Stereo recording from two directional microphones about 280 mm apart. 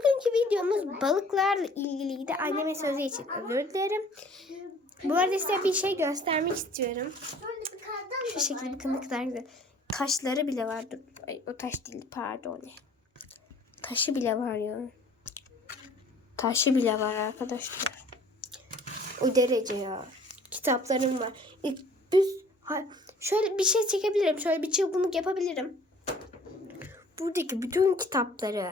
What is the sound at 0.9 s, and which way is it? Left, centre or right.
A child's voice, centre.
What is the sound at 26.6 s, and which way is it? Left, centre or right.
Speech, centre.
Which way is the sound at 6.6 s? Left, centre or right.
Right.